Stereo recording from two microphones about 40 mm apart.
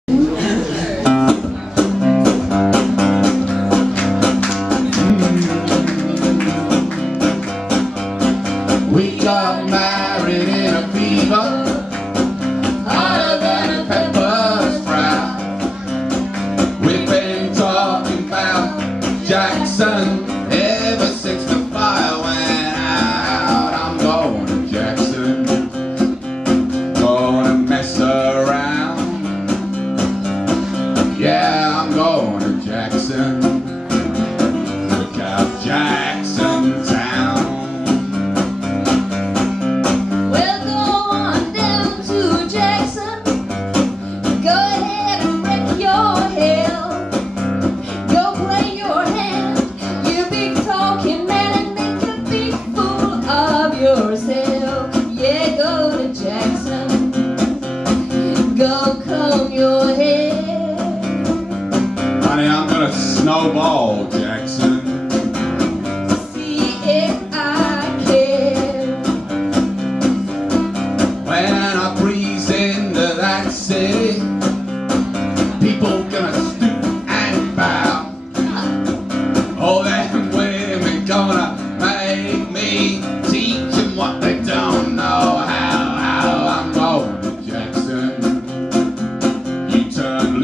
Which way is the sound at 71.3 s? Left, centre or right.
Centre.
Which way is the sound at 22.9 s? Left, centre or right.
Left.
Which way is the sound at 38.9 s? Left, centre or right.
Centre.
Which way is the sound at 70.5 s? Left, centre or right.
Left.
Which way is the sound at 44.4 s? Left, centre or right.
Centre.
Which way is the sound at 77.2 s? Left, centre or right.
Centre.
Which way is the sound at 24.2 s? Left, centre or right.
Centre.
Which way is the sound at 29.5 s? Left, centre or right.
Left.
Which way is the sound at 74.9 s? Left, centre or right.
Centre.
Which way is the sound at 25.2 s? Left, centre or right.
Centre.